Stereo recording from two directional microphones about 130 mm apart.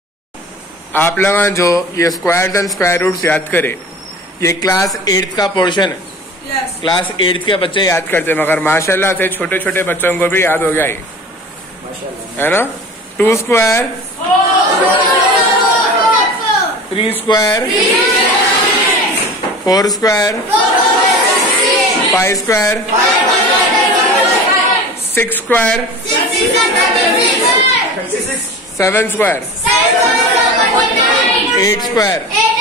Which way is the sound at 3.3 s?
15° left (ahead or behind).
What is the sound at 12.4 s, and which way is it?
A man's voice, 15° left (ahead or behind).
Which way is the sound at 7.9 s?
15° left (ahead or behind).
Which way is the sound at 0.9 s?
15° left (ahead or behind).